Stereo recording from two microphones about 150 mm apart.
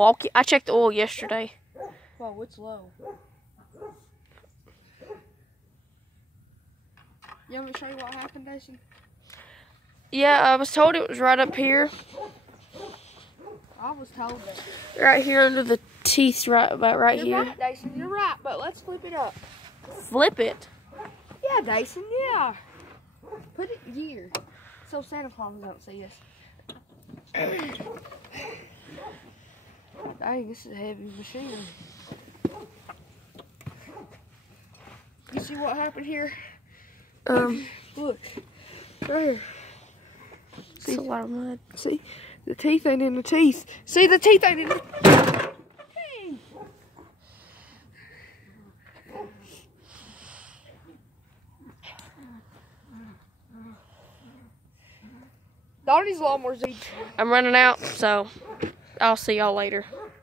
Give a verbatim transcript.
I checked the oil yesterday. Wow, it's low. You want me to show you what happened, Jason? Yeah, I was told it was right up here. I was told that. Right here under the teeth, right about right you're here. Right, Jason, you're right, but let's flip it up. Flip it? Yeah, Jason, yeah. Put it here so Santa Claus don't see us. Dang, this is a heavy machine. You see what happened here? Um, look, right here. See, it's a lot of mud. See, the teeth ain't in the teeth. See, the teeth ain't in the. Dang. Donnie's lawnmower's easy. I'm running out, so I'll see y'all later.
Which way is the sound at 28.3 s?
50° left (ahead or behind).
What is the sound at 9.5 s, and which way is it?
Speech, 5° left (ahead or behind).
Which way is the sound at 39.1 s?
45° left (ahead or behind).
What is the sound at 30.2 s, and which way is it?
Speech, 70° left (ahead or behind).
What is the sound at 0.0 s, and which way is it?
A woman's voice, 15° left (ahead or behind).